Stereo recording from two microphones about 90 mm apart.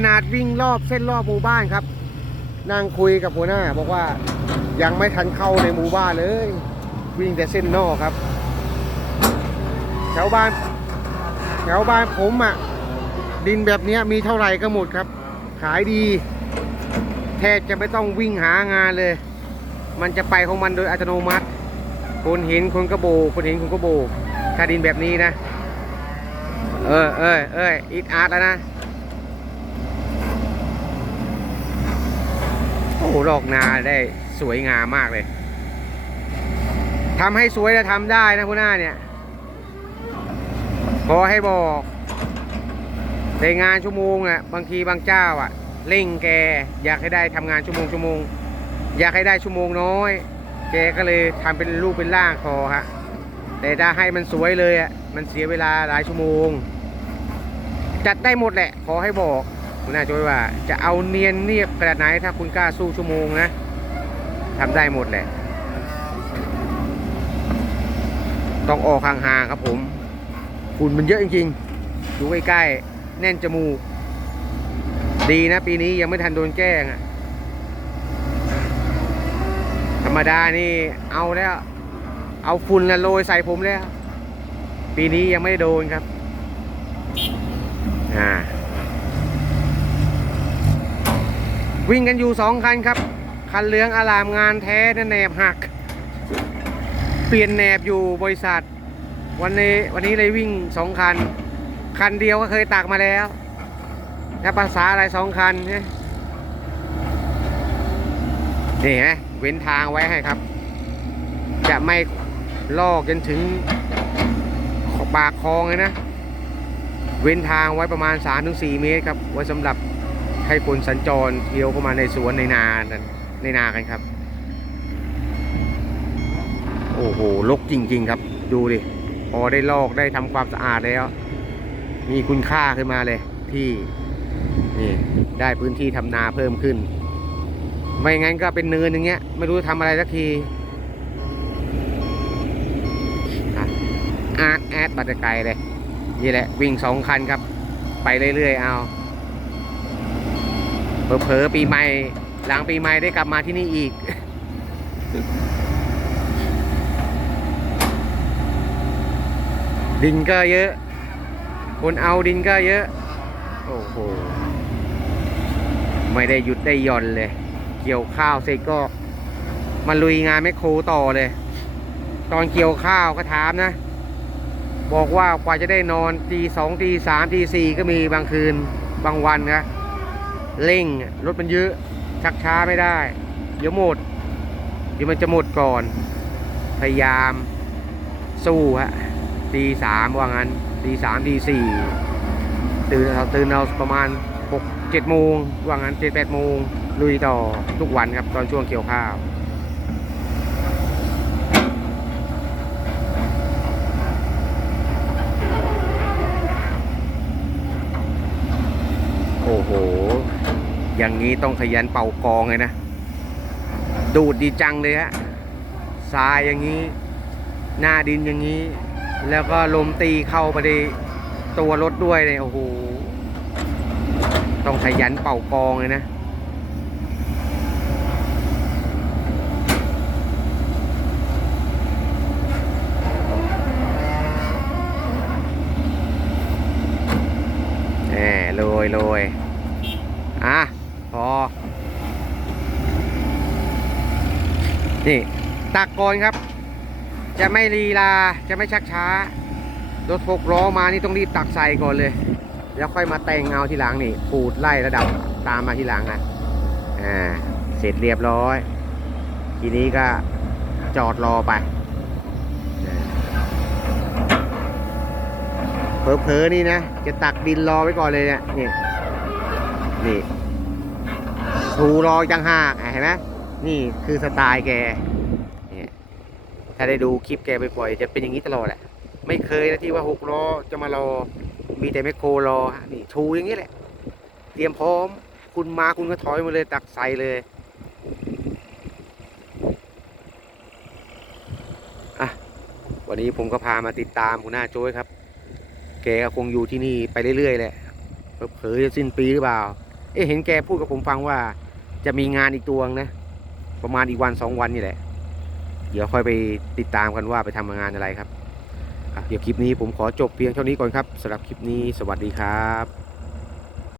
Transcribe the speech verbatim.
ขนาดวิ่งรอบเส้นรอบหมู่บ้านครับนั่งคุยกับหัวหน้าบอกว่ายังไม่ทันเข้าในหมู่บ้านเลยวิ่งแต่เส้นนอกครับแถวบ้านแถวบ้านผมอ่ะดินแบบนี้มีเท่าไหร่ก็หมดครับขายดีแทบจะไม่ต้องวิ่งหางานเลยมันจะไปของมันโดยอัตโนมัติคนเห็นคนก็โบกคนเห็นคนก็โบกถ้าดินแบบนี้นะเออเออเอออิดอาร์ตแล้วนะโอ้ดอกนาได้สวยงามมากเลยทำให้สวยแล้วทำได้นะคุณหน้าเนี่ยขอให้บอกในงานชั่วโมงอ่ะบางทีบางเจ้าอ่ะเร่งแกอยากให้ได้ทำงานชั่วโมงชั่วโมงอยากให้ได้ชั่วโมงน้อยแกก็เลยทำเป็นรูปเป็นร่างคอฮะแต่ถ้าให้มันสวยเลยอ่ะมันเสียเวลาหลายชั่วโมงจัดได้หมดแหละขอให้บอกคุณน่าจะว่าจะเอาเนียนเนียบขนาดไหนถ้าคุณกล้าสู้ชั่วโมงนะทำได้หมดแหละต้องออกห่างๆครับผมฝุ่นมันเยอะจริงๆดูใกล้ๆแน่นจมูกดีนะปีนี้ยังไม่ทันโดนแกล้งอ่ะธรรมดานี่เอาแล้วเอาฝุ่นละโรยใส่ผมแล้วปีนี้ยังไม่ได้โดนครับอ่าวิ่งกันอยู่สองคันครับคันเหลืองอลามงานแท้นั่นแหนบหักเปลี่ยนแหนบอยู่บริษัทวันนี้วันนี้เลยวิ่งสองคันคันเดียวก็เคยตากมาแล้วแล้วภาษาอะไรสองคันเนี่ยนี่ไหมเว้นทางไว้ให้ครับจะไม่ลอกจนถึงปากคลองเลยนะเว้นทางไว้ประมาณ สามถึงสี่ เมตรครับไว้สำหรับให้คนสัญจรเที่ยวเข้ามาในสวนในนาในนากันครับโอ้โหรกจริงๆครับดูดิพอได้ลอกได้ทำความสะอาดแล้วมีคุณค่าขึ้นมาเลยที่นี่ได้พื้นที่ทำนาเพิ่มขึ้นไม่งั้นก็เป็นเนินอย่างเงี้ยไม่รู้จะทำอะไรสักทีอาร์ตแอดปัตตไกลเลยนี่แหละวิ่งสองคันครับไปเรื่อยๆเอาเผลอๆปีใหม่หลังปีใหม่ได้กลับมาที่นี่อีกดินก็เยอะ คนเอาดินก็เยอะโอ้โหไม่ได้หยุดได้หย่อนเลยเกี่ยวข้าวเสร็จก็มาลุยงานแมคโครต่อเลยตอนเกี่ยวข้าวก็ถามนะบอกว่ากว่าจะได้นอนตีสองตีสามตีสี่ก็มีบางคืนบางวันนะเร่งรถมันเยอะชักช้าไม่ได้เดี๋ยวหมดเดี๋ยวมันจะหมดก่อนพยายามสู้ฮะตีสามว่างั้นตีสามตีสี่ตื่นเราตื่นเราประมาณหกเจ็ดโมงว่างั้นเจ็ดแปดโมงลุยต่อทุกวันครับตอนช่วงเกี่ยวข้าวโอ้โหอย่างนี้ต้องขยันเป่ากองเลยนะดูดดีจังเลยฮะทรายอย่างนี้หน้าดินอย่างนี้แล้วก็ลมตีเข้าไปในตัวรถด้วยเลยโอ้โหต้องขยันเป่ากองเลยนะแหมโรยโรยอ่ะพอนี่ตักก่อนครับจะไม่ลีลาจะไม่ชักช้ารถหกล้อมานี่ต้องรีบตักใส่ก่อนเลยแล้วค่อยมาแต่งเงาทีหลังนี่ขูดไล่ระดับตามมาทีหลังนะอ่าเสร็จเรียบร้อยทีนี้ก็จอดรอไปเผลอๆนี่นะจะตักดินรอไว้ก่อนเลยเนี่ยนี่นี่สูรอจังหากเห็นไหมนี่คือสไตล์แกเนี่ยถ้าได้ดูคลิปแกบ่อยๆจะเป็นอย่างนี้ตลอดแหละไม่เคยนะที่ว่าหกล้อจะมารอมีแต่แมคโครรอนี่ชูอย่างนี้แหละเตรียมพร้อมคุณมาคุณก็ถอยมาเลยตักใส่เลยอ่ะวันนี้ผมก็พามาติดตามหัวหน้าโจ้ยครับแกก็คงอยู่ที่นี่ไปเรื่อยๆแหละเผลอจะสิ้นปีหรือเปล่าเอ๊ะเห็นแกพูดกับผมฟังว่าจะมีงานอีกตัวนะประมาณอีกวันสองวันนี่แหละเดี๋ยวค่อยไปติดตามกันว่าไปทำงานอะไรครับเดี๋ยวคลิปนี้ผมขอจบเพียงเท่านี้ก่อนครับสำหรับคลิปนี้สวัสดีครับ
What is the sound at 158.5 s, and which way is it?
Vehicle, 90° left.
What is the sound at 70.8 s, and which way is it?
Speech, centre (ahead or behind).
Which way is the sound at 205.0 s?
10° left (ahead or behind).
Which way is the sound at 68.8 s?
10° left (ahead or behind).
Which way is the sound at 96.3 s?
5° right (ahead or behind).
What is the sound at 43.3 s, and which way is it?
Speech, 15° left (ahead or behind).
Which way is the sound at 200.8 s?
55° left (ahead or behind).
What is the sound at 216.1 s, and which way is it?
Speech, 5° left (ahead or behind).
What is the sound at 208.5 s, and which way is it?
Vehicle, 5° right (ahead or behind).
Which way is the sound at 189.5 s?
10° left (ahead or behind).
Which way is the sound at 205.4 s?
5° left (ahead or behind).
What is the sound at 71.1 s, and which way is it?
Speech, 20° left (ahead or behind).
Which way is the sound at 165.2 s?
10° left (ahead or behind).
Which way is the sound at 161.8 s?
10° left (ahead or behind).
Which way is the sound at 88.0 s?
10° left (ahead or behind).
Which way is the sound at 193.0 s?
5° left (ahead or behind).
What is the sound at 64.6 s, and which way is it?
Speech, 10° left (ahead or behind).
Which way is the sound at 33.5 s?
5° left (ahead or behind).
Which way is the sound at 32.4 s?
25° left (ahead or behind).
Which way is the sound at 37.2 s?
15° left (ahead or behind).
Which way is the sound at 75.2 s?
10° left (ahead or behind).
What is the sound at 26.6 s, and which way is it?
Cattle, centre (ahead or behind).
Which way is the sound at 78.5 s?
5° left (ahead or behind).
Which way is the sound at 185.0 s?
10° left (ahead or behind).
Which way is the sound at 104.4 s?
15° left (ahead or behind).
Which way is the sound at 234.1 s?
10° left (ahead or behind).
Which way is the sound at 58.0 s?
15° left (ahead or behind).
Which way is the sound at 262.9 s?
5° left (ahead or behind).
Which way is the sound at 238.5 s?
5° right (ahead or behind).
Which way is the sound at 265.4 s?
20° left (ahead or behind).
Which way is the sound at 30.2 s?
Centre (ahead or behind).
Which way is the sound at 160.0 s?
20° left (ahead or behind).